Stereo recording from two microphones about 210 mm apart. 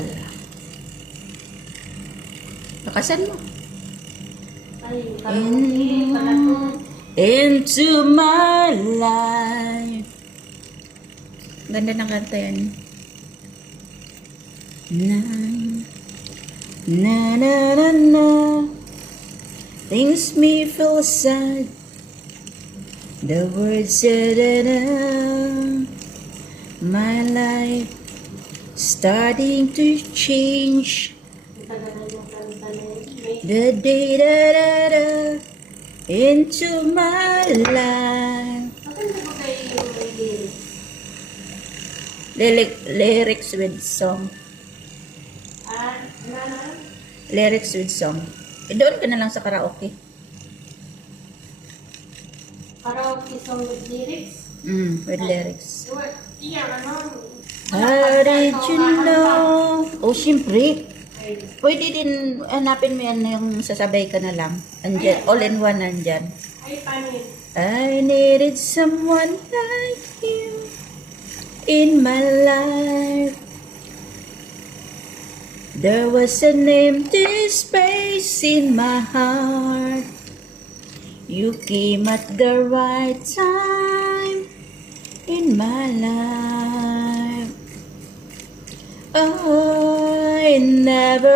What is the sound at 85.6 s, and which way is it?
Music, 40° right (ahead or behind).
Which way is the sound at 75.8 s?
40° right (ahead or behind).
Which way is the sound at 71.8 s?
45° right (ahead or behind).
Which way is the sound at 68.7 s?
45° right (ahead or behind).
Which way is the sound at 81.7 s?
15° right (ahead or behind).